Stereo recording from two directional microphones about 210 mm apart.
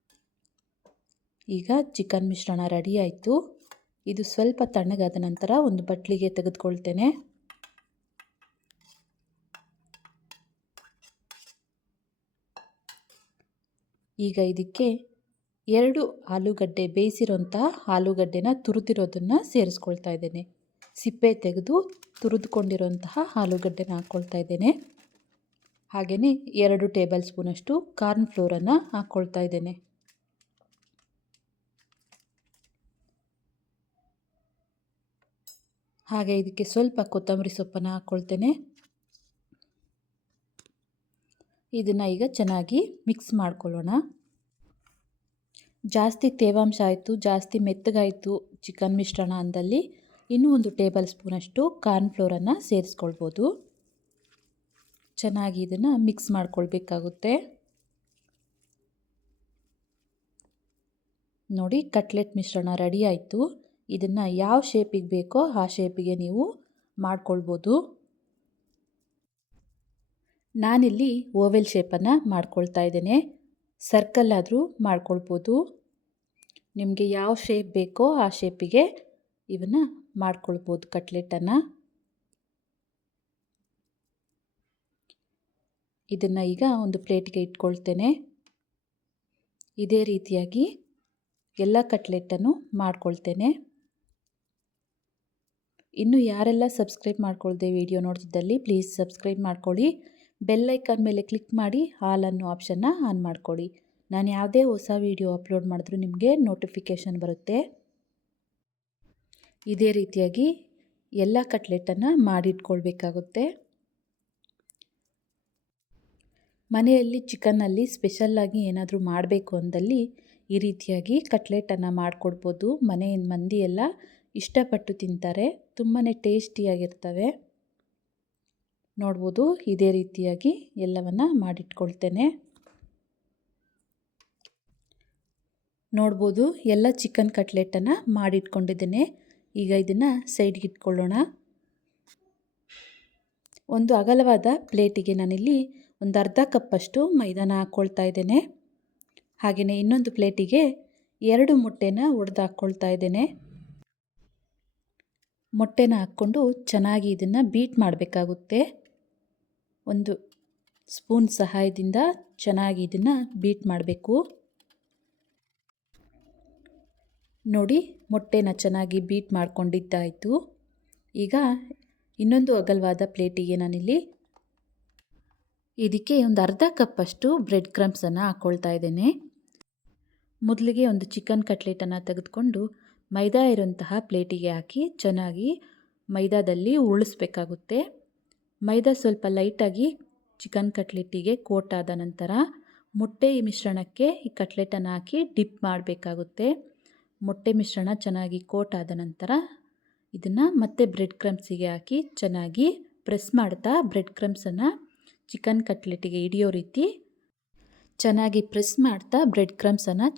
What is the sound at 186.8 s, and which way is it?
A woman's voice, 25° left (ahead or behind).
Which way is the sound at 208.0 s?
40° left (ahead or behind).